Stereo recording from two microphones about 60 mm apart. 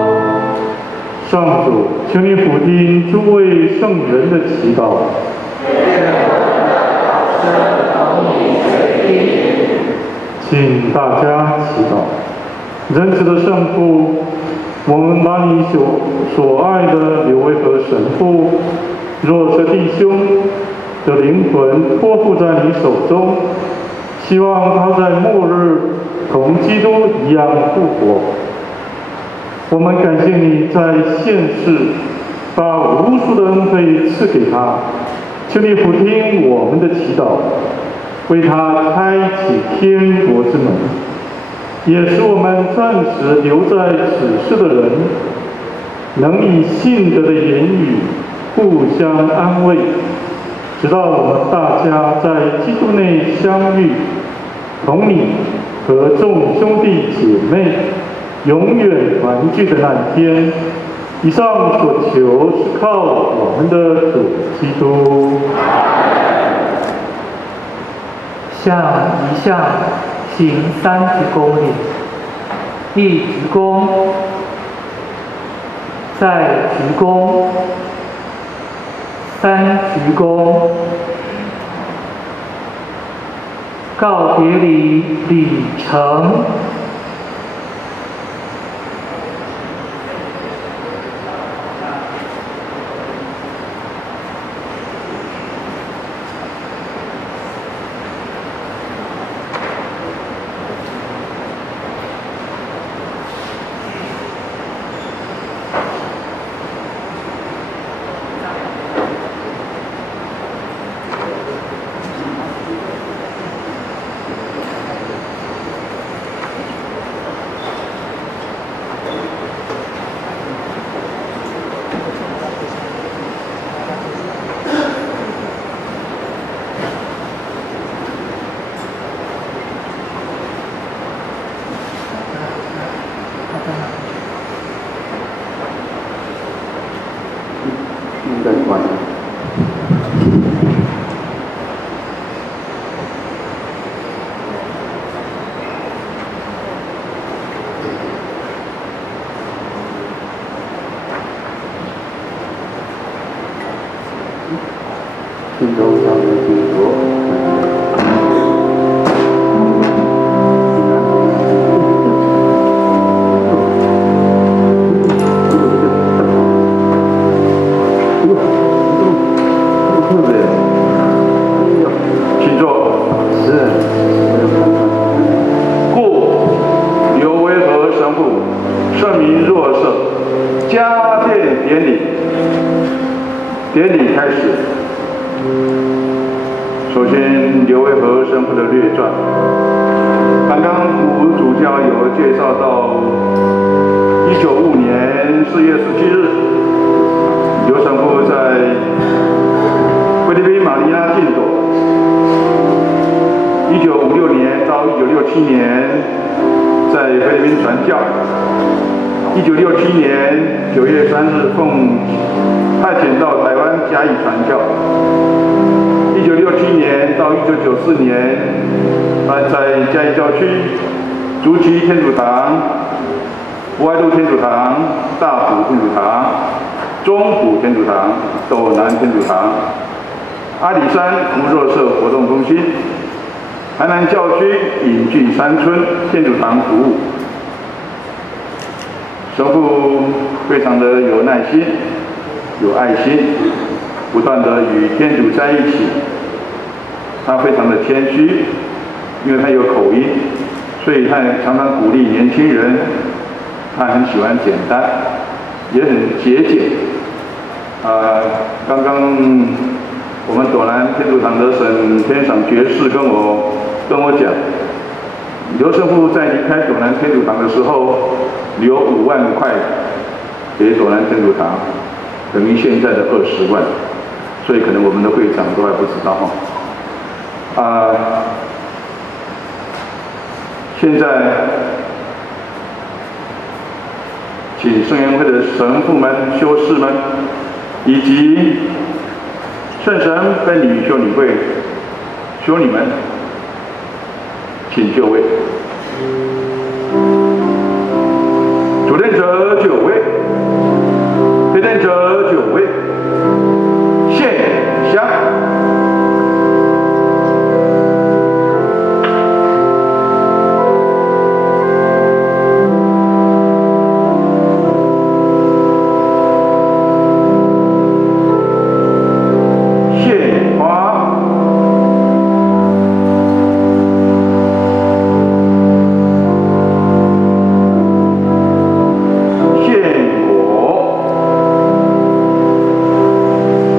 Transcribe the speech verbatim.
上主，求你俯听诸位圣人的祈祷。请大家祈祷。仁慈的圣父，我们把你所所爱的刘维和神父、若瑟弟兄的灵魂托付在你手中，希望他在末日同基督一样复活。我们感谢你在现世把无数的恩惠赐给他，求你俯听我们的祈祷，为他开启天国之门，也使我们暂时留在此世的人，能以信德的言语互相安慰，直到我们大家在基督内相遇，同你和众兄弟姐妹永远团聚的那一天。以上所求是靠我们的主基督。向一向行三鞠躬礼，一鞠躬，再鞠躬，三鞠躬。告别礼礼成。心中上的经过。请坐。是。故刘维和神父圣名若瑟，加殿典礼。典礼开始。 首先，刘维和神父的略传。刚刚吴主教有介绍到，一九五五年四月十七日，刘神父在菲律宾马尼拉建斗。一九五六年到一九六七年，在菲律宾传教。一九六七年九月三日，奉派遣到台湾嘉义传教。一九六七年到一九九四年，在嘉义教区竹崎天主堂、福爱路天主堂、大埔天主堂、中埔天主堂、斗南天主堂、阿里山福若瑟活动中心、台南教区隐郡山村天主堂服务。神父非常的有耐心、有爱心，不断的与天主在一起。他非常的谦虚，因为他有口音，所以他常常鼓励年轻人。他很喜欢简单，也很节俭。啊，刚刚我们斗南天主堂的沈天赏爵士跟我跟我讲，刘神父在离开斗南天主堂的时候，留五万块给斗南天主堂，等于现在的二十万，所以可能我们的会长都还不知道哈。啊，现在请圣言会的神父们、修士们，以及圣神本女修女会修女们，请就位。主任者就位，陪伴者就位，献香。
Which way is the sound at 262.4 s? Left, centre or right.
Right.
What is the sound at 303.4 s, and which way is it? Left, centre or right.
Organ, centre.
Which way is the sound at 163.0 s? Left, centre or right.
Centre.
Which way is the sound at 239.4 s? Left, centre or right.
Right.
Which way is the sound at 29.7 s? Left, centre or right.
Right.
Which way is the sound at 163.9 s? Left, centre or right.
Right.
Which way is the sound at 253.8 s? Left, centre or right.
Right.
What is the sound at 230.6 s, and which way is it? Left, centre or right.
A man's voice, right.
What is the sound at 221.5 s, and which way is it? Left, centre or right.
A man's voice, right.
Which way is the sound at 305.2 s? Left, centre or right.
Centre.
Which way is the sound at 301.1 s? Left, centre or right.
Centre.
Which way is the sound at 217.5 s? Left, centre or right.
Right.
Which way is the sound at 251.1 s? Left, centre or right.
Right.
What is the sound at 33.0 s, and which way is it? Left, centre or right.
A man's voice, right.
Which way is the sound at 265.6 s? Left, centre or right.
Right.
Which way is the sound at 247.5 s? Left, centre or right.
Right.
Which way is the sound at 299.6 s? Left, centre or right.
Centre.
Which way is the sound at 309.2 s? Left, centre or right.
Right.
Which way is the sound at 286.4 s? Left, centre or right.
Right.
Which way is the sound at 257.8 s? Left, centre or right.
Right.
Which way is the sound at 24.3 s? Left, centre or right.
Right.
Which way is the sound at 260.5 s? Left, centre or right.
Right.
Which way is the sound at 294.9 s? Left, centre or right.
Right.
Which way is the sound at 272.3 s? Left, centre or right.
Right.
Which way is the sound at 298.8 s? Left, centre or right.
Right.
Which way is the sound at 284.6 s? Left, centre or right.
Right.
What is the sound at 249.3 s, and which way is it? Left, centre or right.
A man's voice, right.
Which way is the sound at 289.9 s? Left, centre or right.
Right.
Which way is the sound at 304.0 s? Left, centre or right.
Right.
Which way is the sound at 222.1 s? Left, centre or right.
Right.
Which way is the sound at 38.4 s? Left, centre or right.
Right.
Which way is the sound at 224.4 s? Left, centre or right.
Right.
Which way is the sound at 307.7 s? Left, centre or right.
Centre.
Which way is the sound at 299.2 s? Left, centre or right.
Right.